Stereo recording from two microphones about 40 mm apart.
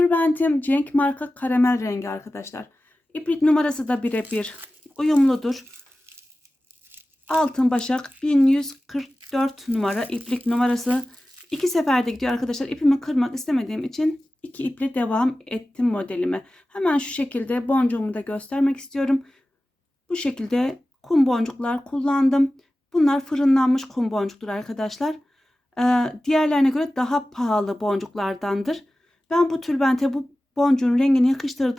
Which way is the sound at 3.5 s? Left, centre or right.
Left.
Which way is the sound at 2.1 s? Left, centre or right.
Left.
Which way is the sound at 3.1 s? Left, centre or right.
Left.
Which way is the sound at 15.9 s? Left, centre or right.
Left.